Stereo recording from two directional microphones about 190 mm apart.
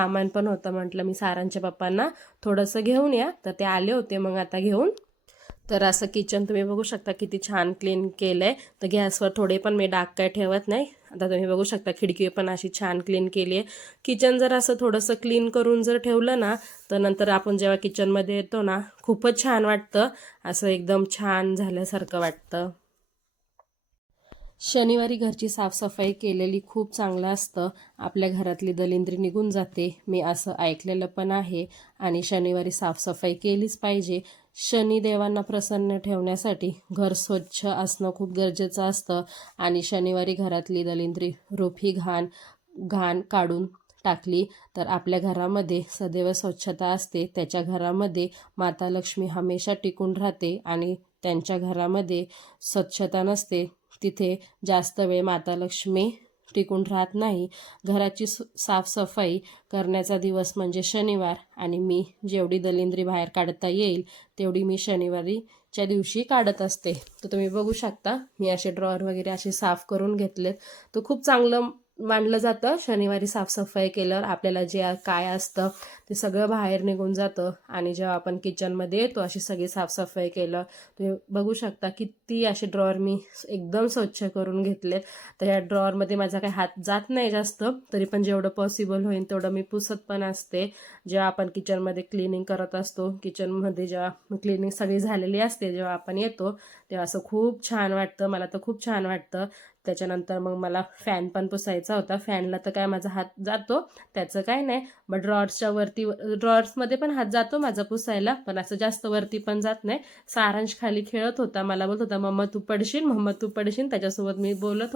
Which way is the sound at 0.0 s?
10° right (ahead or behind).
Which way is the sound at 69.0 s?
15° right (ahead or behind).